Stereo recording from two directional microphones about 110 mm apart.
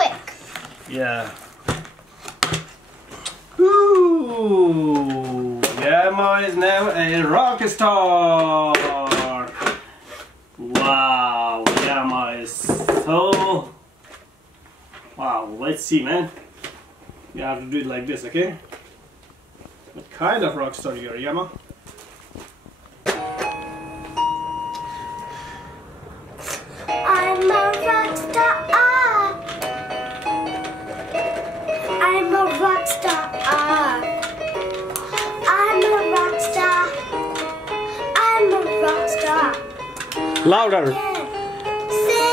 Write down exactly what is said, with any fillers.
quick. Yeah. Ooh. Yeah, mine is now a rocket star. Wow. Yeah, mine is so. Wow. Let's see, man. You have to do it like this, okay? What kind of rock star you are, Yama? I'm a rock star. I'm a rock star. I'm a rock star. I'm a rock star. Louder.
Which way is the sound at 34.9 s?
Centre (ahead or behind).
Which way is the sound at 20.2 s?
25° right (ahead or behind).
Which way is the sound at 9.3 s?
5° right (ahead or behind).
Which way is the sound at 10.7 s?
10° right (ahead or behind).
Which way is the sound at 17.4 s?
30° right (ahead or behind).